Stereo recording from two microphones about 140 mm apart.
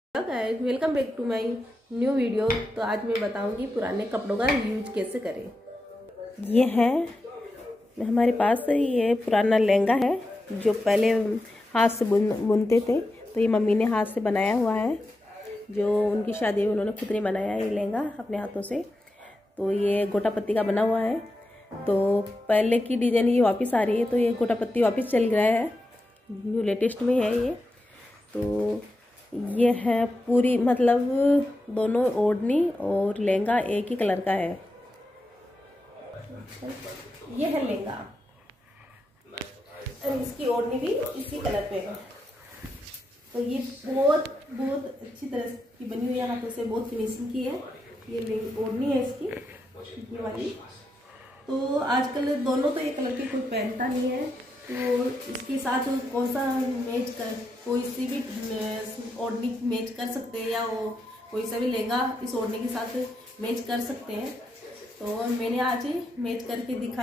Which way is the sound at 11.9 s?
20° left (ahead or behind).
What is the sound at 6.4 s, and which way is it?
A woman's voice, 10° left (ahead or behind).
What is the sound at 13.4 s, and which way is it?
Speech, 10° left (ahead or behind).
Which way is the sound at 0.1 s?
5° right (ahead or behind).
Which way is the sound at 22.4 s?
10° left (ahead or behind).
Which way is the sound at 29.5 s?
10° left (ahead or behind).